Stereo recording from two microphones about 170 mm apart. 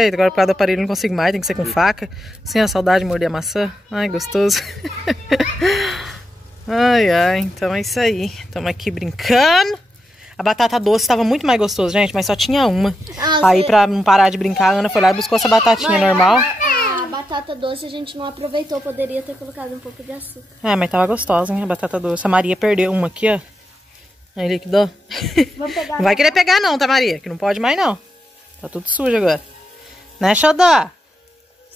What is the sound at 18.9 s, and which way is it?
Speech, 10° right (ahead or behind).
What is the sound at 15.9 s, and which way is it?
A child's voice, 5° right (ahead or behind).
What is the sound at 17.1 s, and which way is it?
Speech, 25° right (ahead or behind).